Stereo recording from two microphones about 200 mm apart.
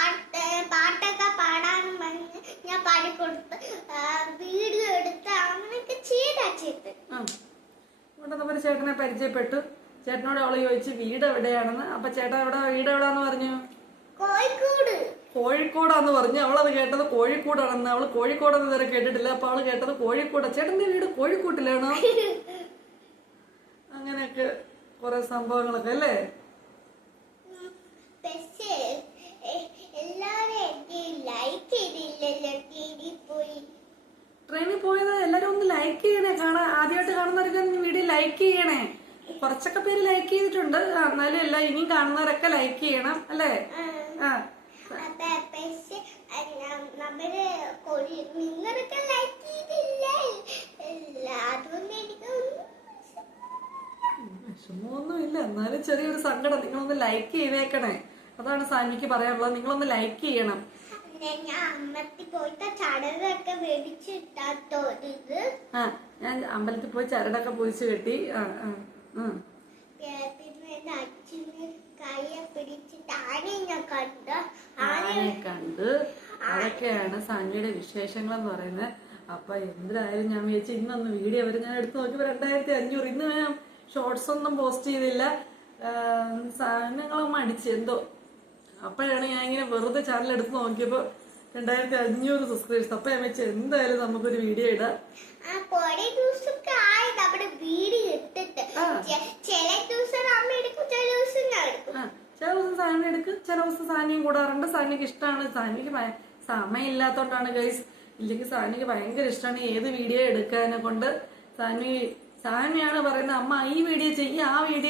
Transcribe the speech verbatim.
പാട്ടൊക്കെ പാടാനും പറഞ്ഞ് ഞാൻ പാടിക്കൊടുത്ത് വീഡിയോ എടുത്ത് അങ്ങനെയൊക്കെ ചെയ്താ ചെയ്ത് ഇവിടെ ചേട്ടനെ പരിചയപ്പെട്ടു. ചേട്ടനോട് അവള് ചോദിച്ചു വീട് എവിടെയാണെന്ന്. അപ്പൊ ചേട്ടൻ എവിടെ വീട് എവിടാന്ന് പറഞ്ഞു? കോഴിക്കോട്. കോഴിക്കോടാന്ന് പറഞ്ഞു. അവളത് കേട്ടത് കോഴിക്കോടാണെന്ന്. അവള് കോഴിക്കോടെന്ന് ഇതുവരെ കേട്ടിട്ടില്ല. അപ്പൊ അവള് കേട്ടത് കോഴിക്കോട്. ചേട്ടന്റെ വീട് കോഴിക്കോട്ടിലാണോ? അങ്ങനെയൊക്കെ കുറെ സംഭവങ്ങളൊക്കെ അല്ലേ? ട്രെയിനിൽ പോയത് എല്ലാരും ഒന്ന് ലൈക്ക് ചെയ്യണേ. കാണാൻ ആദ്യമായിട്ട് കാണുന്നവരൊക്കെ വീഡിയോ ലൈക്ക് ചെയ്യണേ. കുറച്ചൊക്കെ പേര് ലൈക്ക് ചെയ്തിട്ടുണ്ട്. എന്നാലും എല്ലാം ഇനിയും കാണുന്നവരൊക്കെ ലൈക്ക് ചെയ്യണം അല്ലേ? ആ വിഷമമൊന്നുമില്ല. എന്നാലും ചെറിയൊരു സങ്കടം. നിങ്ങളൊന്ന് ലൈക്ക് ചെയ്തേക്കണേ. അതാണ് സാനിക്ക് പറയാനുള്ളത്. നിങ്ങളൊന്ന് ലൈക്ക് ചെയ്യണം. ആ ഞാൻ അമ്പലത്തിൽ പോയി ചരടൊക്കെ പൊതിച്ച് കെട്ടി. ആ ആ ആനയെ കണ്ട്. അതൊക്കെയാണ് സാനിയുടെ വിശേഷങ്ങൾ എന്ന് പറയുന്നത്. അപ്പൊ എന്തായാലും ഞാൻ വിചാരിച്ചു ഇന്നൊന്ന് വീഡിയോ വരെ ഞാൻ എടുത്തു നോക്കിയപ്പോ രണ്ടായിരത്തി അഞ്ഞൂറ്. ഇന്ന് ഞാൻ ഷോർട്സ് ഒന്നും പോസ്റ്റ് ചെയ്തില്ല. സാധനങ്ങളും അടിച്ച് എന്തോ. അപ്പോഴാണ് ഞാൻ ഇങ്ങനെ വെറുതെ ചാനൽ എടുത്ത് നോക്കിയപ്പോ രണ്ടായിരത്തി അഞ്ഞൂറ് സബ്സ്ക്രൈബേഴ്സ്. അപ്പൊ ഞാൻ വെച്ച് എന്തായാലും നമുക്കൊരു വീഡിയോ ഇടാം. ചില ദിവസം സാധനം എടുക്കും, ചില ദിവസം സാധനം കൂടാറുണ്ട്. സാധനക്ക് ഇഷ്ടമാണ്. സാധനക്ക് സമയം ഇല്ലാത്തോണ്ടാണ് ഗൈസ്. ഇല്ലെങ്കിൽ സാധനക്ക് ഭയങ്കര ഇഷ്ടമാണ് ഏത് വീഡിയോ എടുക്കാനെ കൊണ്ട്. സാധന സാധനയാണ് പറയുന്നത് അമ്മ ഈ വീഡിയോ ചെയ്യ ആ വീഡിയോ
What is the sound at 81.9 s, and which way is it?
A woman's voice, 20° left (ahead or behind).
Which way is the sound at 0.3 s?
5° left (ahead or behind).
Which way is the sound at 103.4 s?
15° left (ahead or behind).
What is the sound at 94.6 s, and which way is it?
A woman's voice, 20° left (ahead or behind).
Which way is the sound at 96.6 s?
5° left (ahead or behind).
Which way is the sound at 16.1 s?
20° left (ahead or behind).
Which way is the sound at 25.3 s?
20° left (ahead or behind).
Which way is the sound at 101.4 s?
5° left (ahead or behind).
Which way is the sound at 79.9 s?
20° left (ahead or behind).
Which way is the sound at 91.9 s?
20° left (ahead or behind).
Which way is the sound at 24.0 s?
20° left (ahead or behind).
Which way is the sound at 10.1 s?
20° left (ahead or behind).